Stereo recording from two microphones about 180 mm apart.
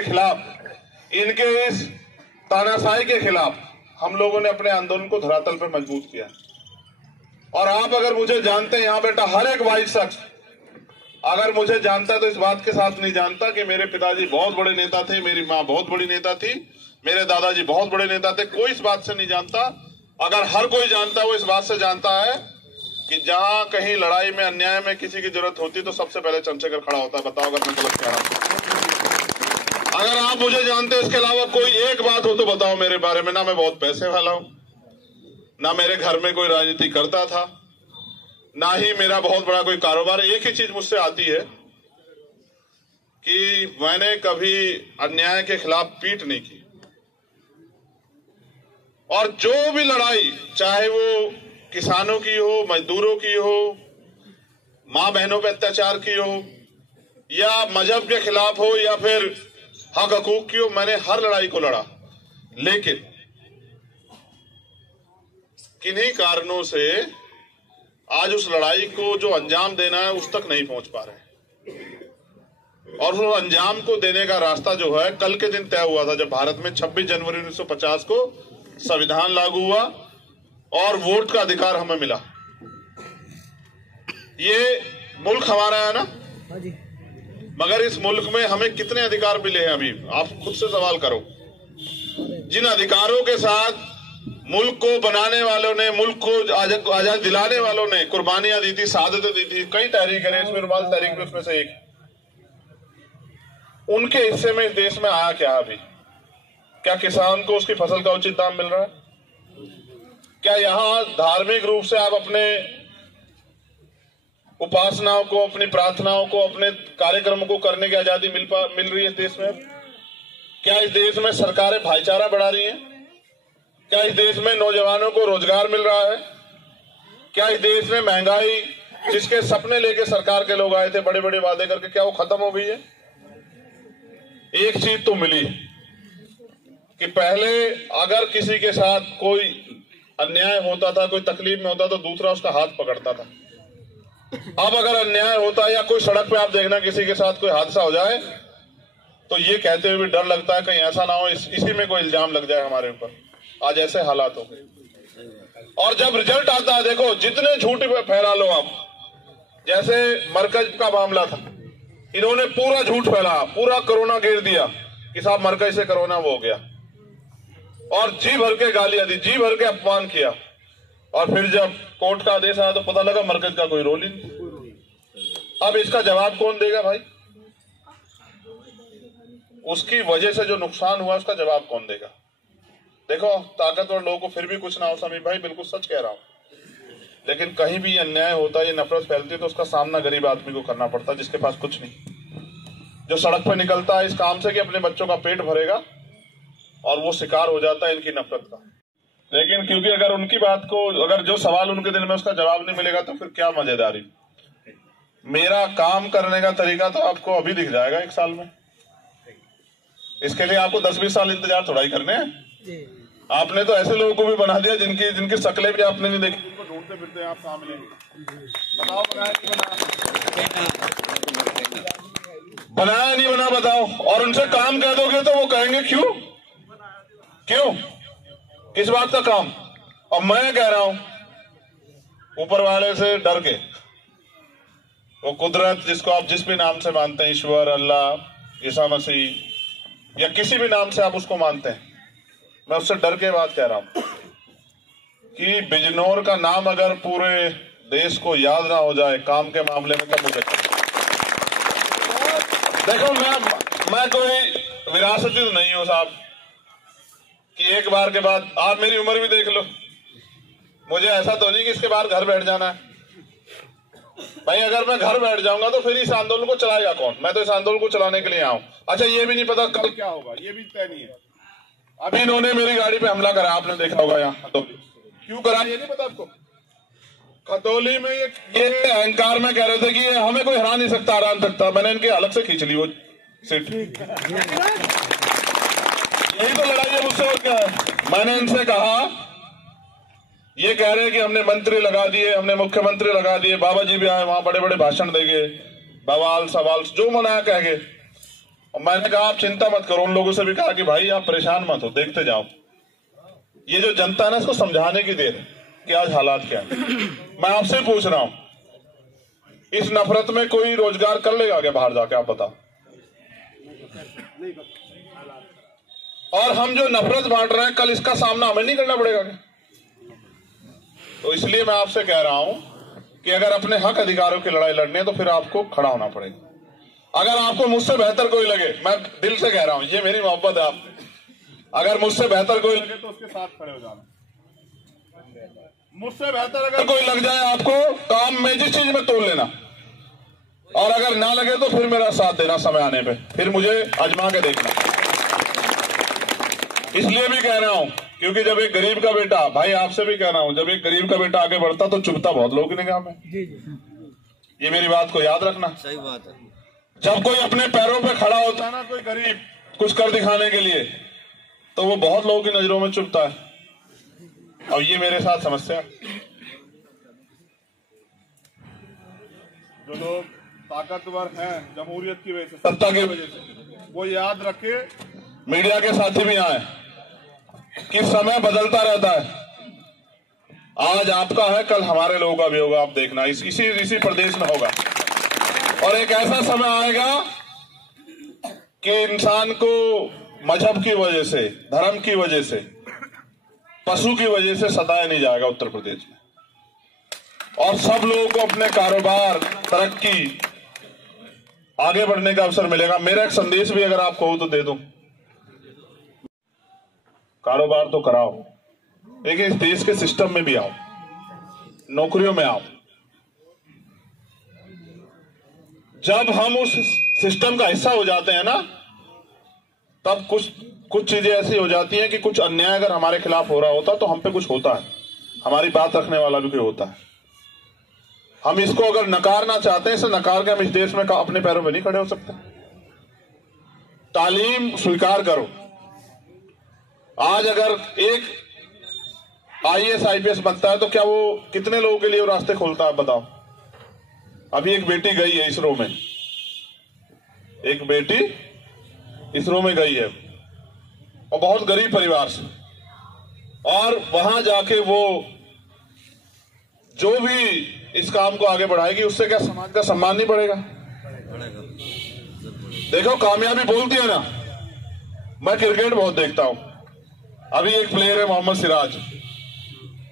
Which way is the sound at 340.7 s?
20° left (ahead or behind).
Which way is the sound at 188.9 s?
35° left (ahead or behind).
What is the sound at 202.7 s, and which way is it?
A man's voice, 35° left (ahead or behind).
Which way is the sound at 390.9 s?
35° left (ahead or behind).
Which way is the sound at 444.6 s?
40° left (ahead or behind).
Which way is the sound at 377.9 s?
35° left (ahead or behind).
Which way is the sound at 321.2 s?
35° left (ahead or behind).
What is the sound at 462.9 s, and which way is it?
A man's voice, 30° left (ahead or behind).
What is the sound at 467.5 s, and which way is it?
A man's voice, 30° left (ahead or behind).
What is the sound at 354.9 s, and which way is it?
A man's voice, 35° left (ahead or behind).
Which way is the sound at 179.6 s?
10° left (ahead or behind).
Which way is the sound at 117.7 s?
25° left (ahead or behind).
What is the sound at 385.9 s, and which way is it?
A man's voice, 30° left (ahead or behind).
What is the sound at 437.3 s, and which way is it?
A man's voice, 30° left (ahead or behind).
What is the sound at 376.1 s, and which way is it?
A man's voice, 35° left (ahead or behind).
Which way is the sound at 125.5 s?
30° left (ahead or behind).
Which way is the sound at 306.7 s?
5° right (ahead or behind).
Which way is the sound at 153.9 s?
20° left (ahead or behind).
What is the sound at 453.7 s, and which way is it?
A man's voice, 40° left (ahead or behind).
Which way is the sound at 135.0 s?
15° left (ahead or behind).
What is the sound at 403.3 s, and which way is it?
Speech, 35° left (ahead or behind).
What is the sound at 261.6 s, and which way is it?
A man's voice, 35° left (ahead or behind).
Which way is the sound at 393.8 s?
35° left (ahead or behind).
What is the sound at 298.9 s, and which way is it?
A man's voice, 35° left (ahead or behind).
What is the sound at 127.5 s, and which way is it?
A man's voice, 20° left (ahead or behind).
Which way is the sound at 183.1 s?
15° left (ahead or behind).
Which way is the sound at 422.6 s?
30° left (ahead or behind).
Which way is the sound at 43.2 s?
10° left (ahead or behind).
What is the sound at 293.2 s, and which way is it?
A man's voice, 35° left (ahead or behind).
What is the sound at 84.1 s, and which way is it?
A man's voice, 5° left (ahead or behind).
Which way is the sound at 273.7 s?
35° left (ahead or behind).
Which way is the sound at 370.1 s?
30° left (ahead or behind).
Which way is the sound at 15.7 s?
10° left (ahead or behind).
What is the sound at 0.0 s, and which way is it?
A man's voice, 35° left (ahead or behind).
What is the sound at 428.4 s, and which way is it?
A man's voice, 35° left (ahead or behind).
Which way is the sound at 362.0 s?
35° left (ahead or behind).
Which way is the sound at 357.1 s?
35° left (ahead or behind).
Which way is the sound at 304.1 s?
35° left (ahead or behind).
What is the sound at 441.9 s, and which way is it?
A man's voice, 35° left (ahead or behind).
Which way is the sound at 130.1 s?
15° left (ahead or behind).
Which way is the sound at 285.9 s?
35° right (ahead or behind).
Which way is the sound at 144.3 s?
15° left (ahead or behind).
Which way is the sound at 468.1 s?
20° left (ahead or behind).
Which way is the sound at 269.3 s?
35° left (ahead or behind).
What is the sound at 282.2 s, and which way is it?
A man's voice, 40° left (ahead or behind).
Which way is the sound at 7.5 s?
35° left (ahead or behind).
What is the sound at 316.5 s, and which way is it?
A man's voice, 35° left (ahead or behind).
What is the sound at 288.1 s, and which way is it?
A man's voice, 35° left (ahead or behind).